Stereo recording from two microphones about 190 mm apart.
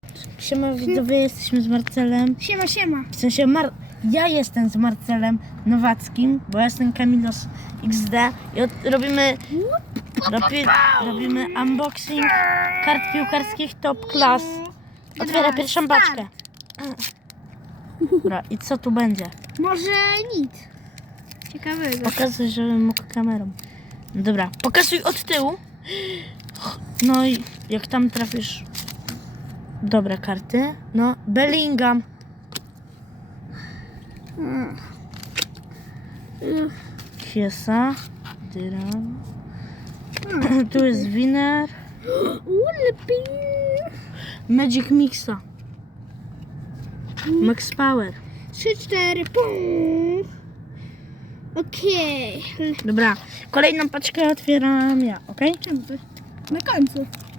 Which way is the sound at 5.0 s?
10° right (ahead or behind).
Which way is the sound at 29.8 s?
5° left (ahead or behind).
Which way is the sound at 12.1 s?
60° right (ahead or behind).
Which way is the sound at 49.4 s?
40° right (ahead or behind).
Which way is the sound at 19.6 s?
70° right (ahead or behind).